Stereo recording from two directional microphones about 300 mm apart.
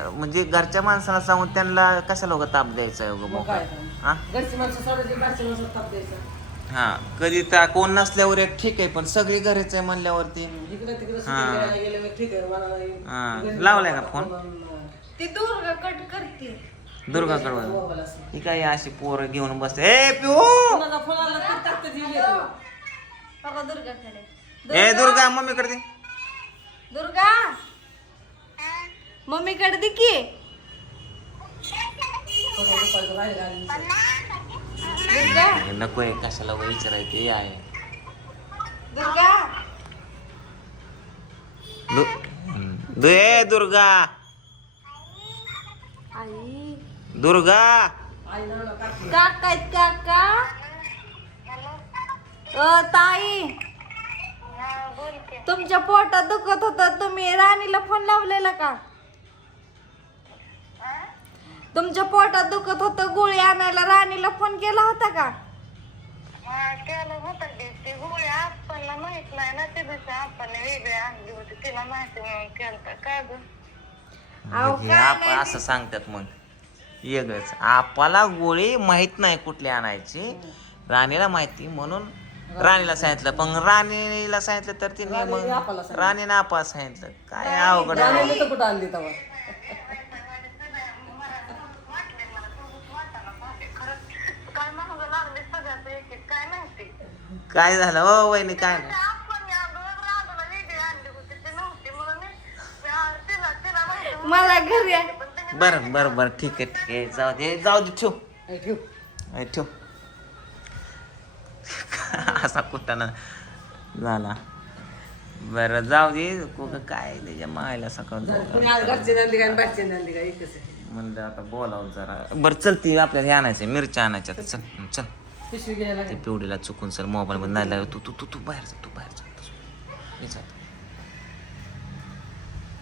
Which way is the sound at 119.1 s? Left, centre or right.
Left.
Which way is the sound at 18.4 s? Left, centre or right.
Centre.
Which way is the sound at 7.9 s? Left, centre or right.
Centre.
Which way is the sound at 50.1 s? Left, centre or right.
Centre.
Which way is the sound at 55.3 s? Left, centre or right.
Centre.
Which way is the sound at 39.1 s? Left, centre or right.
Left.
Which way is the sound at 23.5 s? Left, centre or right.
Centre.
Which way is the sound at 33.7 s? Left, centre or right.
Centre.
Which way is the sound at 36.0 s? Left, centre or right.
Centre.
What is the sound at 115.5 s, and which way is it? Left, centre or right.
Speech, centre.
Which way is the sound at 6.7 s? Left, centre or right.
Centre.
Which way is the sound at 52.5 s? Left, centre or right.
Centre.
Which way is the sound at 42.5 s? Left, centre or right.
Left.